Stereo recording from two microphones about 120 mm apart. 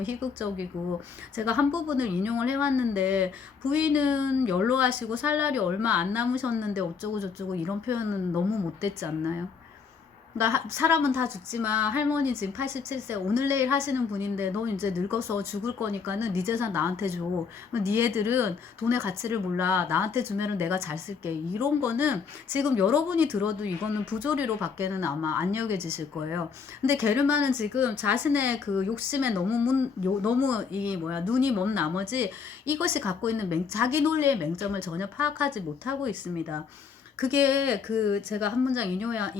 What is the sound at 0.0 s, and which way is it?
A woman's voice, 15° right (ahead or behind).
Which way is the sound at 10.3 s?
20° right (ahead or behind).